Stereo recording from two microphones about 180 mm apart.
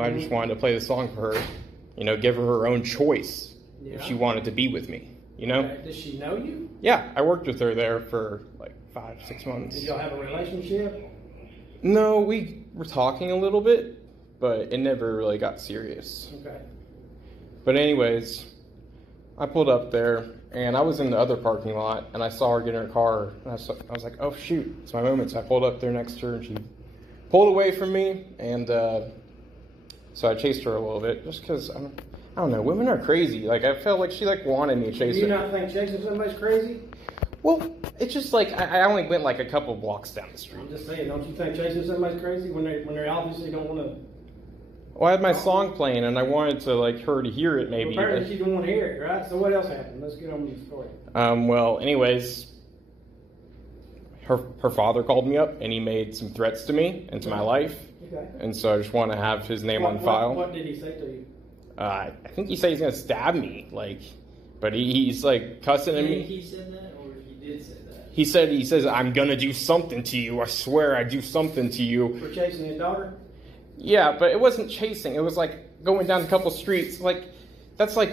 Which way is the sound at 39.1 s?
5° right (ahead or behind).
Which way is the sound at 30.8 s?
5° right (ahead or behind).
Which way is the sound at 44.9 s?
Centre (ahead or behind).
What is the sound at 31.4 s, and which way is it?
Speech, 25° right (ahead or behind).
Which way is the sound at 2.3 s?
15° right (ahead or behind).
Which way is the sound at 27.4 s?
45° right (ahead or behind).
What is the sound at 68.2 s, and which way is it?
A man's voice, 5° right (ahead or behind).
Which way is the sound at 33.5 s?
35° right (ahead or behind).